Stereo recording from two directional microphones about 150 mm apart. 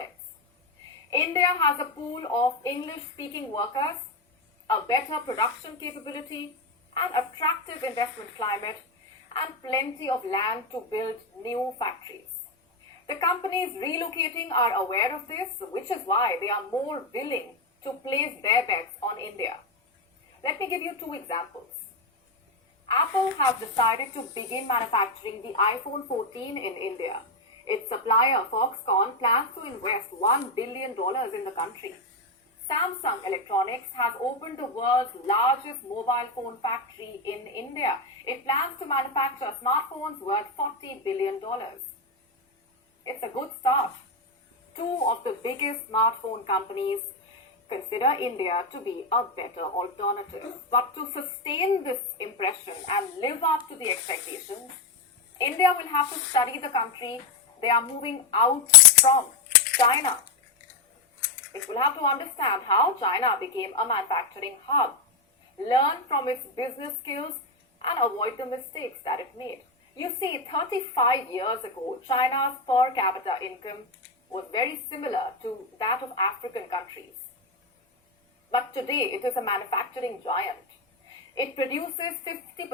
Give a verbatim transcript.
India has a pool of English-speaking workers, a better production capability, an attractive investment climate, and plenty of land to build new factories. The companies relocating are aware of this, which is why they are more willing to place their bets on India. Let me give you two examples. Apple has decided to begin manufacturing the iPhone fourteen in India. Its supplier Foxconn plans to invest one billion dollars in the country. Samsung Electronics has opened the world's largest mobile phone factory in India. It plans to manufacture smartphones worth forty billion dollars. It's a good start. Two of the biggest smartphone companies consider India to be a better alternative. But to sustain this impression and live up to the expectations, India will have to study the country they are moving out from, China. It will have to understand how China became a manufacturing hub, learn from its business skills, and avoid the mistakes that it made. You see, thirty-five years ago, China's per capita income was very similar to that of African countries. But today, it is a manufacturing giant. It produces fifty percent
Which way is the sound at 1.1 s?
25° left (ahead or behind).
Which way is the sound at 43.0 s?
30° left (ahead or behind).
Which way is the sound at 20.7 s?
25° left (ahead or behind).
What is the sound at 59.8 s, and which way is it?
A woman's voice, 30° left (ahead or behind).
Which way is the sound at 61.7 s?
30° left (ahead or behind).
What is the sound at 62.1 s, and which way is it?
A woman's voice, 30° left (ahead or behind).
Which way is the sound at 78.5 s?
30° left (ahead or behind).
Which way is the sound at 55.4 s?
25° left (ahead or behind).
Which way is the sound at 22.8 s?
30° left (ahead or behind).